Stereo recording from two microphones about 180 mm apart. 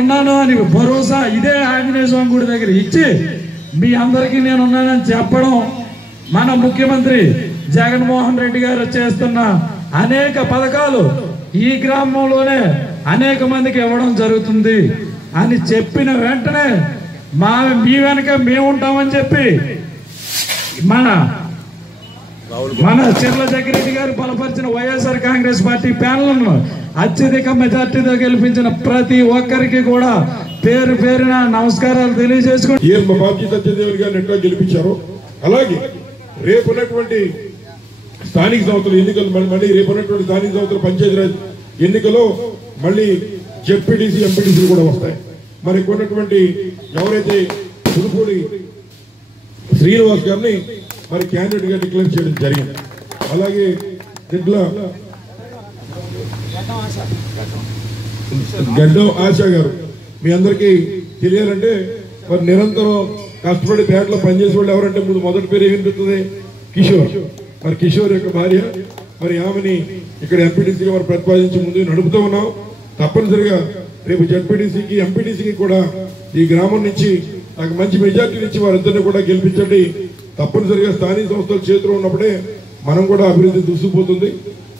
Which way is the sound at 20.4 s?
60° right (ahead or behind).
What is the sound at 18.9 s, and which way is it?
Speech, centre (ahead or behind).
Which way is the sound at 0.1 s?
15° left (ahead or behind).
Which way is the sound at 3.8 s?
10° left (ahead or behind).